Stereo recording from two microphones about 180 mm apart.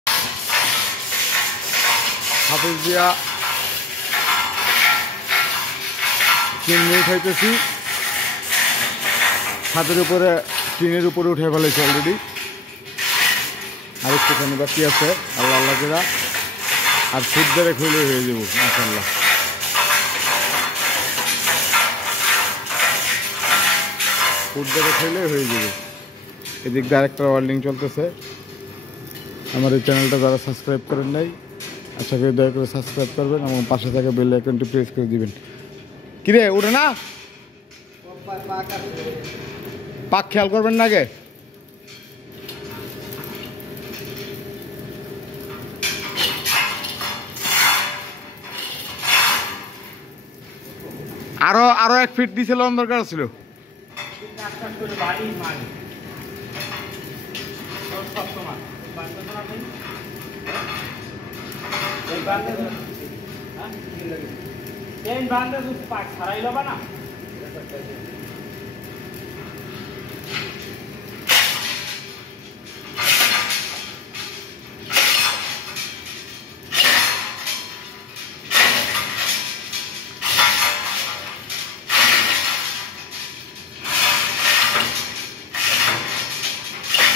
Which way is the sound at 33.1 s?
30° left (ahead or behind).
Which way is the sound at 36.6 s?
25° left (ahead or behind).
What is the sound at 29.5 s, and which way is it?
Speech, 25° left (ahead or behind).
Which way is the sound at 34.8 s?
45° left (ahead or behind).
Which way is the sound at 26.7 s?
5° left (ahead or behind).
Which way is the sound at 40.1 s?
10° left (ahead or behind).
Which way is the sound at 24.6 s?
Centre (ahead or behind).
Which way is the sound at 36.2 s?
10° left (ahead or behind).